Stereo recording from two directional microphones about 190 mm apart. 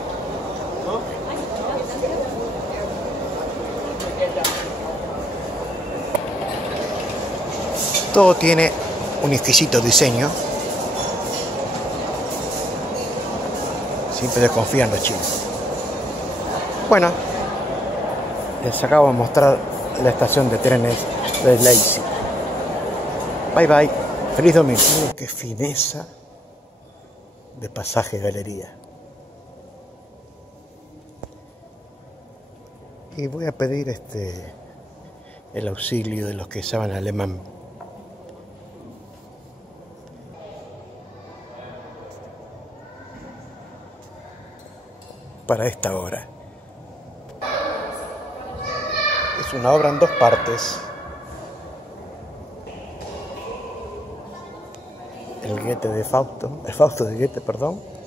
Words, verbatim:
Todo tiene un exquisito diseño. Siempre desconfían los chinos. Bueno, les acabo de mostrar la estación de trenes de Leipzig. Bye bye. Feliz domingo. Miren qué fineza de pasaje galería. Y voy a pedir este el auxilio de los que saben alemán. Para esta obra. Es una obra en dos partes. El Goethe de Fausto, el Fausto de Goethe, perdón.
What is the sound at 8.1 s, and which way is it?
Speech, 5° left (ahead or behind).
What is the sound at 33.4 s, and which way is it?
Speech, 20° left (ahead or behind).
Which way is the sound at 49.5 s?
5° left (ahead or behind).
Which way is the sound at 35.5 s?
10° left (ahead or behind).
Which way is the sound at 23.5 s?
5° left (ahead or behind).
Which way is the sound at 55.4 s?
5° left (ahead or behind).